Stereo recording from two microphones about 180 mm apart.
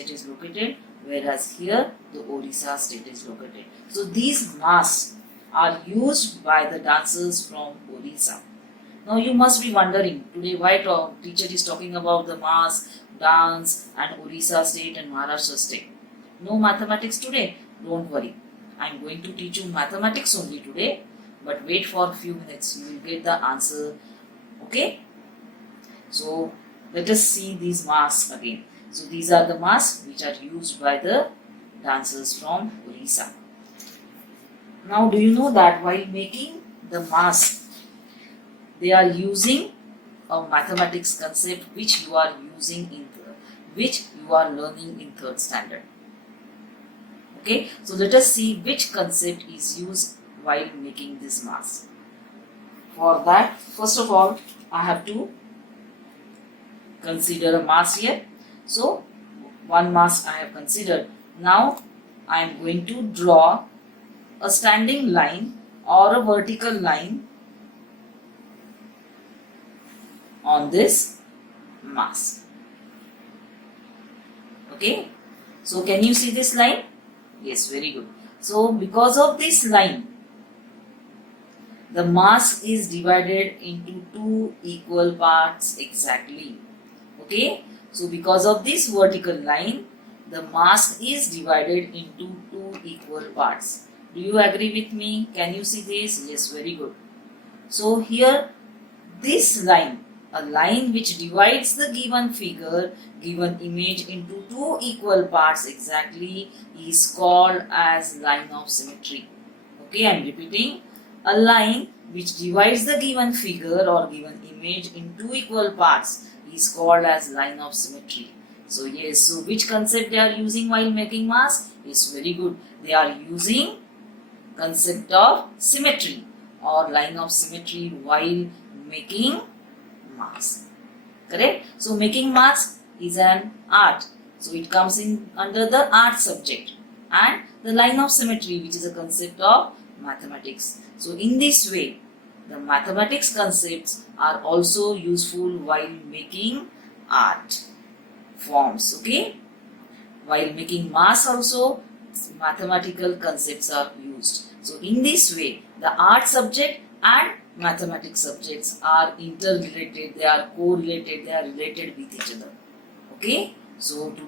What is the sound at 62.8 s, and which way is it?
A woman's voice, 25° left (ahead or behind).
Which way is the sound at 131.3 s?
30° left (ahead or behind).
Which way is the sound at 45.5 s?
25° left (ahead or behind).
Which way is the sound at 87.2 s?
25° left (ahead or behind).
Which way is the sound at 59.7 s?
25° left (ahead or behind).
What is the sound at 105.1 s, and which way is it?
A woman's voice, 25° left (ahead or behind).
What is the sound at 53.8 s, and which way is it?
A woman's voice, 20° left (ahead or behind).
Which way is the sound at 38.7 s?
25° left (ahead or behind).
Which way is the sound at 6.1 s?
25° left (ahead or behind).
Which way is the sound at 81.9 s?
25° left (ahead or behind).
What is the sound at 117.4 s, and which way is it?
A woman's voice, 25° left (ahead or behind).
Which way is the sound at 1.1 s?
25° left (ahead or behind).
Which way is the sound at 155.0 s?
25° left (ahead or behind).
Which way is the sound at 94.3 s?
25° left (ahead or behind).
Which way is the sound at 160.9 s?
30° left (ahead or behind).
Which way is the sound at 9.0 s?
25° left (ahead or behind).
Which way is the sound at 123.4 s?
25° left (ahead or behind).